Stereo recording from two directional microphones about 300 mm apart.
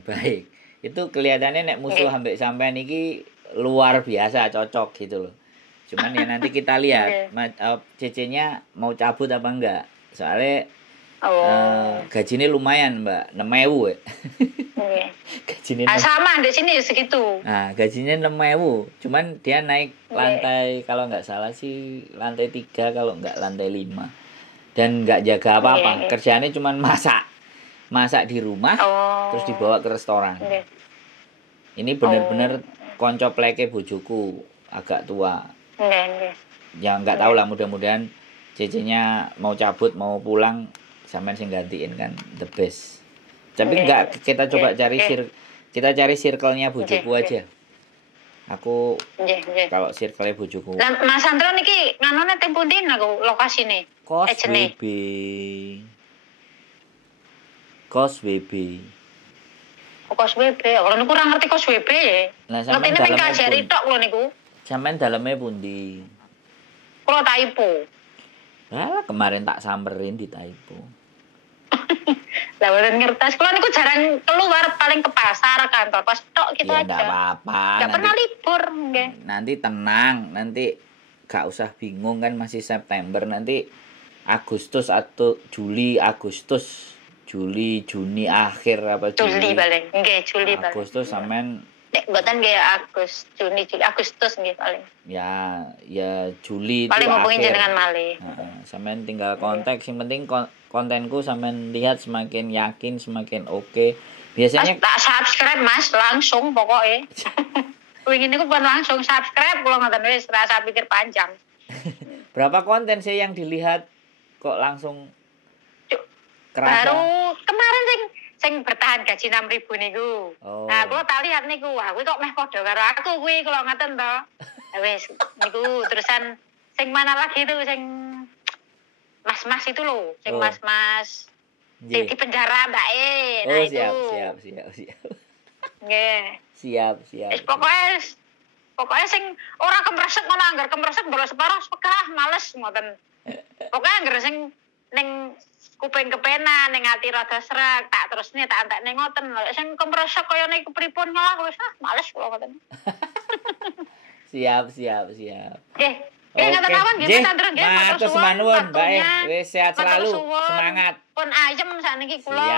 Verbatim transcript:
Baik. Itu kelihatannya nek musuh ambek sampean iki luar biasa cocok gitu loh. Cuman ya nanti kita lihat Cece-nya mau cabut apa enggak. Soalnya oh. uh, gajinya lumayan, Mbak. enam ribu. Iya. Gajinya ah, sama di sini segitu. Nah, gajinya enam ribu. Cuman dia naik lantai yeah. kalau enggak salah sih lantai tiga kalau enggak lantai lima. Dan enggak jaga apa-apa. Yeah. Kerjaannya cuman masak. Masak di rumah oh. terus dibawa ke restoran. Yeah. Ini benar-benar oh. konco pleke bojoku agak tua. Enggak, enggak. Ya enggak tahu lah, mudah-mudahan Cece-nya mau cabut, mau pulang, sampean sing gantiin kan the best. Tapi okay. enggak, kita coba okay. cari sir kita cari circle-nya bojoku okay. aja. Aku okay. Okay. kalau circle-nya bojoku. Lah Mas Sandro niki nganone teng pundi aku lokasine? Kos W B. Kos W B. Kos W B. Kalau niku kurang ngerti kos W B ya. Ngertine ping kajari tok lho niku. Sampeyan daleme pundi? Kulo Taipo. Lah kemarin tak samperin di Taipo. Lah mboten ngertos. Kulo niku jarang keluar, paling ke pasar, kantor pos tok gitu ya, aja. Ya enggak apa-apa. Enggak pernah libur nggih. Nanti tenang, nanti gak usah bingung kan masih September, nanti Agustus atau Juli, Agustus, Juli, Juni akhir apa Juli? Juli paling. Nggih, Juli paling. Agustus sampean nek mboten nggih Agustus, Juni, Juli, Agustus nggih paling. Ya, ya Juli itu paling hubungin jenengan malih. Heeh, sampean tinggal kontak, sing penting kontenku sampean lihat semakin yakin, semakin oke. Okay. Biasanya tak subscribe Mas langsung pokoknya. Wingi niku pun langsung subscribe kula ngoten wis rasa pikir panjang. Berapa konten sih yang dilihat kok langsung kerasa? Baru kemarin sing sing bertahan gaji enam ribu niku. Oh. Nah, kula tak lihat niku, wah kuwi kok meh padha karo aku kuwi kula ngoten to. Wis niku terusan sing mana lagi itu sing mas-mas itu loh, sing oh. mas-mas sing di penjara Mbak E. Nah oh, siap, itu. Siap, siap, siap. Nggih. Siap, siap. Wis pokoke pokoke sing ora kemresek ngono, anggar kemresek bolos separuh pegah males ngoten. Pokoke anggar sing ning kuping kepenan, ning ati rada srek, tak terusne tak entekne ngoten. Sing kemresek kaya niku pripun nyalah wis ah males kula ngoten. Siap, siap, siap. Nggih. Eh, ngaten mawon nggih Mas Sandro nggih, matur suwun. Wis sehat selalu, semangat. Pun ayem sakniki kula.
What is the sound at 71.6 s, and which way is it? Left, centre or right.
Speech, left.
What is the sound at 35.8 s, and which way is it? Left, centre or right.
Speech, left.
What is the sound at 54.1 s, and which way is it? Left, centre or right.
Speech, right.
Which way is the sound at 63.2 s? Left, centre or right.
Left.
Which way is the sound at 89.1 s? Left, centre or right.
Left.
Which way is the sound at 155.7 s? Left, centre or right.
Left.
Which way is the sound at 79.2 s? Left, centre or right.
Right.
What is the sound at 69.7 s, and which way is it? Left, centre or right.
Speech, centre.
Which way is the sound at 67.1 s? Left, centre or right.
Left.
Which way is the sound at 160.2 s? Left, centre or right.
Left.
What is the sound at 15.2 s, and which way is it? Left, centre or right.
Speech, centre.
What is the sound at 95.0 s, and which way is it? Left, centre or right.
Speech, right.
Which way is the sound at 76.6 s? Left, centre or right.
Centre.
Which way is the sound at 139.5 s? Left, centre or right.
Left.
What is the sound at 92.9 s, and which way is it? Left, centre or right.
Speech, left.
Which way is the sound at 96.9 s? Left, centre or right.
Left.